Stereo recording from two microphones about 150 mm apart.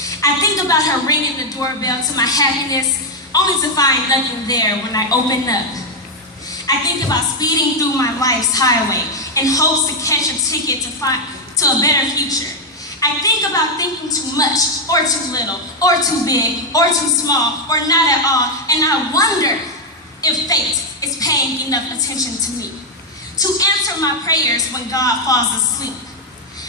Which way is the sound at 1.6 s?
25° left (ahead or behind).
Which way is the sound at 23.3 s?
25° left (ahead or behind).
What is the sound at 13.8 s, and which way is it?
A woman's voice, 25° left (ahead or behind).